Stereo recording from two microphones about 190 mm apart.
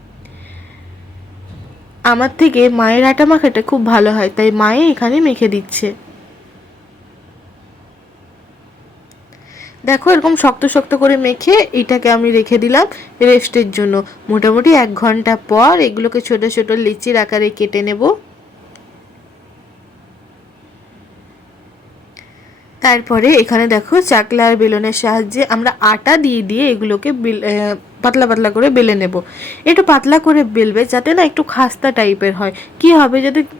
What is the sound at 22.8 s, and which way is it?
A woman's voice, 15° left (ahead or behind).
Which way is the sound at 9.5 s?
15° left (ahead or behind).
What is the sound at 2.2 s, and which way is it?
Speech, 5° left (ahead or behind).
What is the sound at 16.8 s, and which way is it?
Speech, 15° left (ahead or behind).